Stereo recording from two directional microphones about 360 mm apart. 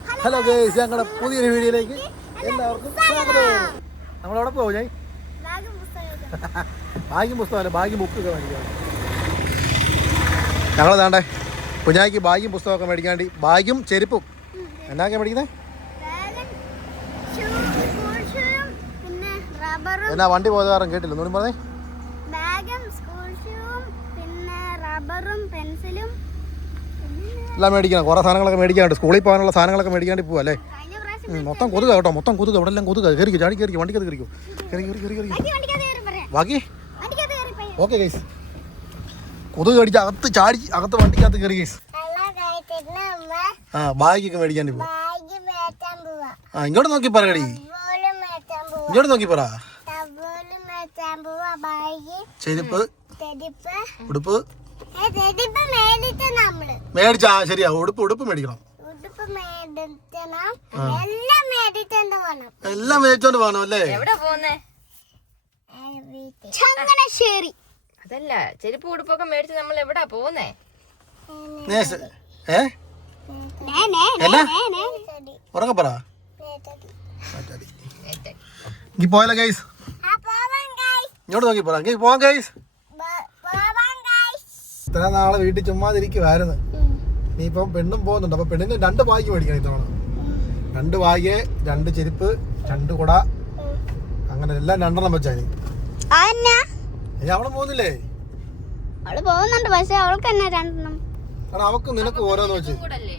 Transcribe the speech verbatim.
Hello guys, ഞങ്ങളുടെ പുതിയൊരു വീഡിയോയിലേക്ക് എല്ലാവർക്കും സ്വാഗതം. നമ്മളവിടെ പോകും ഞാൻ ഭാഗ്യം പുസ്തകമല്ല, ഭാഗ്യം ബുക്കൊക്കെ മേടിക്കാം. ഞങ്ങൾ താണ്ടേ കുഞ്ഞായിക്ക് ഭാഗ്യം പുസ്തകമൊക്കെ മേടിക്കാണ്ടി ഭാഗ്യം ചെരുപ്പും എന്നാക്കെ മേടിക്കുന്നത്. എന്നാ വണ്ടി പോയത് കാരണം കേട്ടില്ല, ഒന്നും പറഞ്ഞേ. എല്ലാം മേടിക്കണം, കുറേ സാധനങ്ങളൊക്കെ മേടിക്കാണ്ട്, സ്കൂളിൽ പോകാനുള്ള സാധനങ്ങളൊക്കെ മേടിക്കാണ്ടി പോവാ അല്ലേ. മൊത്തം കൊതുക കേട്ടോ, മൊത്തം കൊതുക, അവിടെ എല്ലാം കൊതുക. കയറിക്കോ, ചാടി കയറിക്കോ, വണ്ടിക്കകത്ത് കയറിക്കോ, കയറി കയറി കയറി കയറി ബാക്കി ഓക്കെ ഗൈസ്. കൊതുക് കടിച്ച് അകത്ത് ചാടി അകത്ത് വണ്ടിക്കകത്ത് കയറി ഗൈസ്. ആ ബാഗൊക്കെ മേടിക്കാണ്ടി പോവാ. ആ ഇങ്ങോട്ട് നോക്കി പറയടി, ഇങ്ങോട്ട് നോക്കി പറ. ചെരുപ്പ് ഉടുപ്പ് മേടിച്ചാ ശരിയാ, ഉടുപ്പ് ഉടുപ്പ് മേടിക്കണം, എല്ലാം മേടിച്ചോണ്ട് പോകണം അല്ലേ. എവിടെ പോന്നേ? ചങ്ങനാശ്ശേരി. അതല്ല, ചെരുപ്പ് ഉടുപ്പൊക്കെ മേടിച്ച് നമ്മൾ എവിടാ പോന്നേ? ഉറക്കെ പറ. പോയല്ലോ ഗൈസ്, ഇങ്ങോട്ട് നോക്കി പറ. പോവാം ഗൈസ്. ഇത്ര നാളെ വീട്ടിൽ ചുമ്മാതിരിക്കുവായിരുന്നു, ഇനിയിപ്പം പെണ്ണും പോകുന്നുണ്ട്. അപ്പൊ പെണ്ണിന് രണ്ട് ബാഗ് മേടിക്കണം ഇത്തവണ. രണ്ട് ബാഗ്, രണ്ട് ചെരുപ്പ്, രണ്ട് കുട, അങ്ങനെ എല്ലാം രണ്ടെണ്ണം വെച്ചാ. അവള് പോകുന്നില്ലേ? അവള് പോകുന്നുണ്ട്, പക്ഷെ അവൾക്ക് തന്നെ രണ്ടെണ്ണം. അവക്ക് നിനക്ക് ഓരോന്ന് വെച്ച്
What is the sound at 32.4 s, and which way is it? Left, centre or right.
A man's voice, left.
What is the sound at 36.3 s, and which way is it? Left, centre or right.
Speech, centre.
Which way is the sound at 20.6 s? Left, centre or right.
Centre.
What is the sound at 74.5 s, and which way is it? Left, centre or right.
Speech, centre.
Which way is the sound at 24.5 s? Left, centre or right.
Centre.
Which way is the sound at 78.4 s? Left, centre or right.
Centre.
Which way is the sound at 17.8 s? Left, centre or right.
Right.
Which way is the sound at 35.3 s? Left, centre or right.
Left.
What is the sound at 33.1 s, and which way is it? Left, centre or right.
A man's voice, centre.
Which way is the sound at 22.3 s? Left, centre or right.
Centre.